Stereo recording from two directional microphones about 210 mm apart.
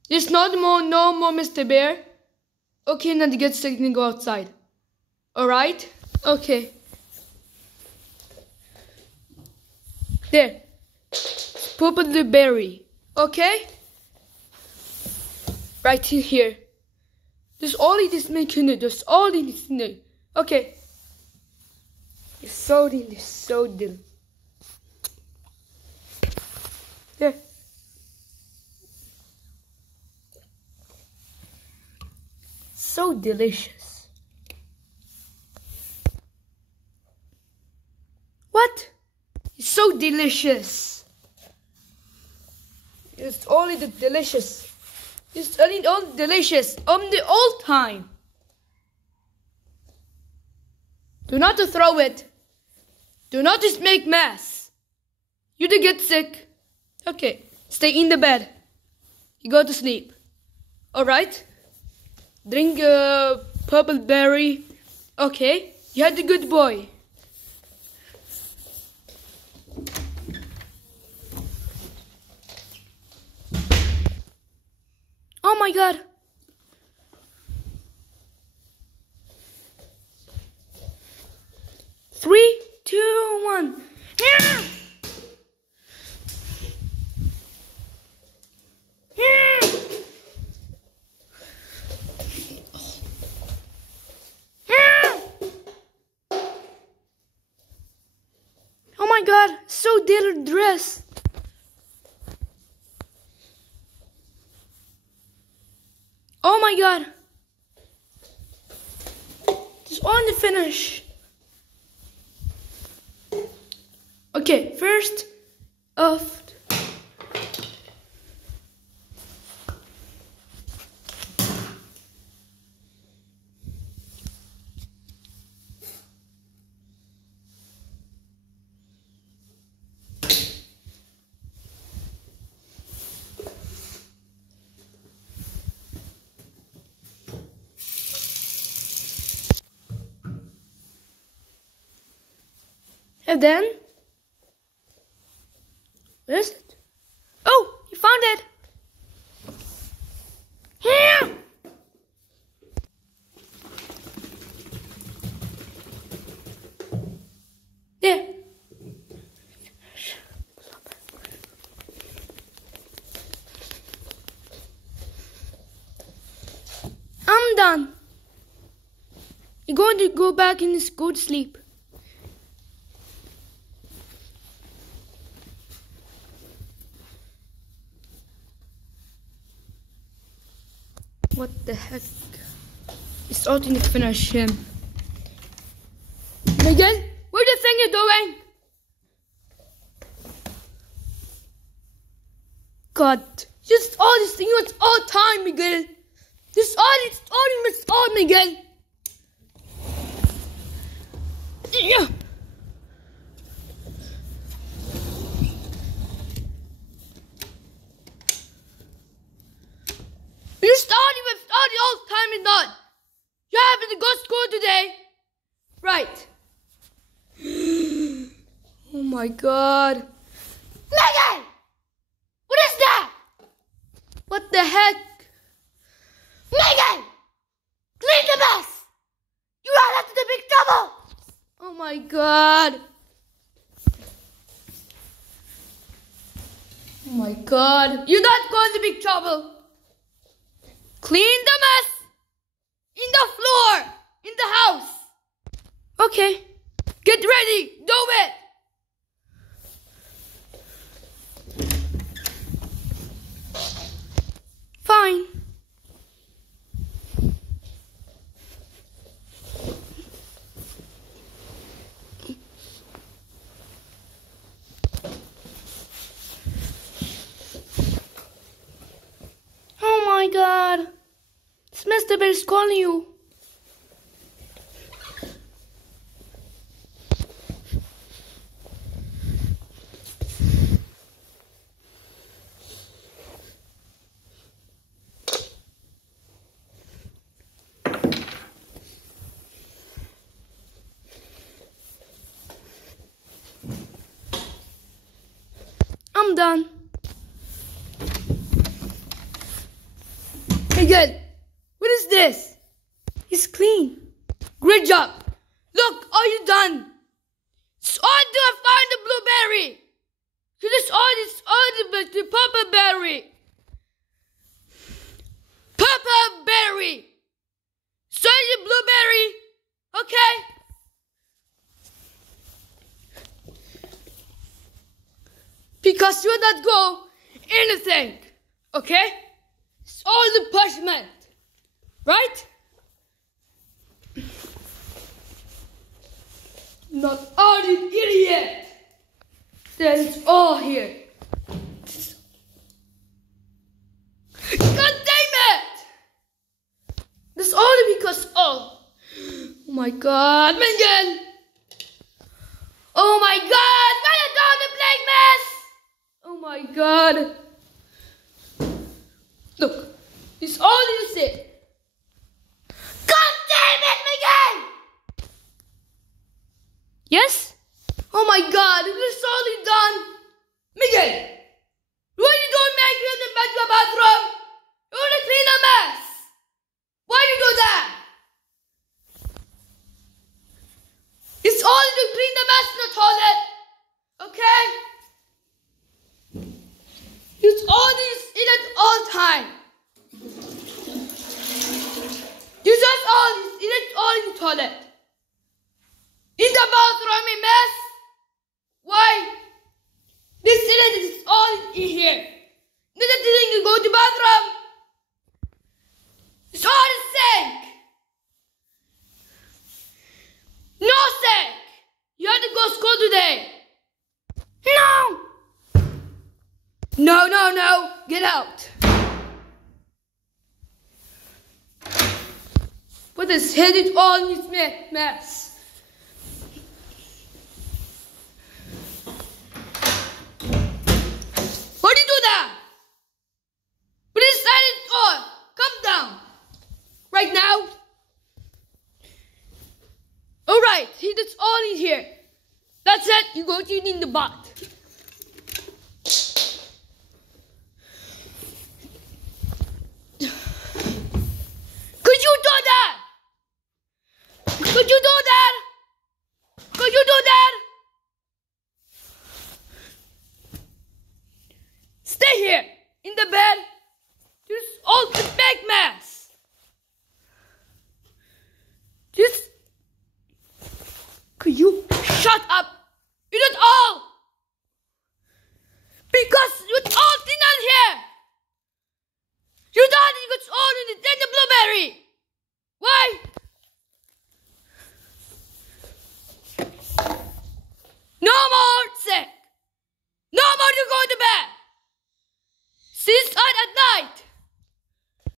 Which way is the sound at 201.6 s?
25° left (ahead or behind).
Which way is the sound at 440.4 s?
20° left (ahead or behind).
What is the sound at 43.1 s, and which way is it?
A woman's voice, 10° right (ahead or behind).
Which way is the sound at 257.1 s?
10° right (ahead or behind).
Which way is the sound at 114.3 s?
Centre (ahead or behind).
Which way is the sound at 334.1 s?
5° left (ahead or behind).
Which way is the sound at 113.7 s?
5° left (ahead or behind).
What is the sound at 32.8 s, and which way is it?
A woman's voice, 10° left (ahead or behind).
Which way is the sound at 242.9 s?
15° left (ahead or behind).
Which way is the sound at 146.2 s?
5° left (ahead or behind).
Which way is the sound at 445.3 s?
50° left (ahead or behind).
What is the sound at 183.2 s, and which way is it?
Speech, centre (ahead or behind).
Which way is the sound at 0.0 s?
Centre (ahead or behind).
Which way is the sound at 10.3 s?
5° left (ahead or behind).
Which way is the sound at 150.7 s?
Centre (ahead or behind).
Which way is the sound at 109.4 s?
30° left (ahead or behind).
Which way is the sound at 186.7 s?
20° left (ahead or behind).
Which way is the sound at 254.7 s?
Centre (ahead or behind).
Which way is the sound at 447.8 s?
25° left (ahead or behind).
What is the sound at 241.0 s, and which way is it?
Speech, 5° left (ahead or behind).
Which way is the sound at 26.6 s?
15° right (ahead or behind).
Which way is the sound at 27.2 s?
10° right (ahead or behind).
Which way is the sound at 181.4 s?
Centre (ahead or behind).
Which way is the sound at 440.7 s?
10° left (ahead or behind).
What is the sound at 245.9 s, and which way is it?
A woman's voice, centre (ahead or behind).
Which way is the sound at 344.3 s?
5° left (ahead or behind).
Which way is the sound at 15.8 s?
5° left (ahead or behind).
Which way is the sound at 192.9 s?
Centre (ahead or behind).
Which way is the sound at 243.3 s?
5° left (ahead or behind).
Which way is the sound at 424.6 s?
15° left (ahead or behind).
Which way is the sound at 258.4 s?
25° left (ahead or behind).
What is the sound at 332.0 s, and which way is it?
Speech, 30° left (ahead or behind).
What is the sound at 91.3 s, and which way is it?
Sniff, 10° left (ahead or behind).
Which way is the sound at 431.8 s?
Centre (ahead or behind).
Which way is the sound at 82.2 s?
5° left (ahead or behind).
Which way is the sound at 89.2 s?
30° left (ahead or behind).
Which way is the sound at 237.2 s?
15° left (ahead or behind).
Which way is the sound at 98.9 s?
Centre (ahead or behind).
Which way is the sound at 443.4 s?
15° left (ahead or behind).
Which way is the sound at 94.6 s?
5° left (ahead or behind).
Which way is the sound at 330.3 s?
25° left (ahead or behind).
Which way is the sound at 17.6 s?
Centre (ahead or behind).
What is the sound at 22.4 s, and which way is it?
A woman's voice, 10° right (ahead or behind).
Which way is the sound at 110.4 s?
10° left (ahead or behind).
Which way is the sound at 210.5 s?
15° left (ahead or behind).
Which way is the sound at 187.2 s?
10° left (ahead or behind).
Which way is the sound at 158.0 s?
Centre (ahead or behind).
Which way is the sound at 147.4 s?
5° left (ahead or behind).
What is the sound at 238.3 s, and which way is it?
Speech, 5° left (ahead or behind).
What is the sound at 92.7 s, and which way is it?
Music, 35° left (ahead or behind).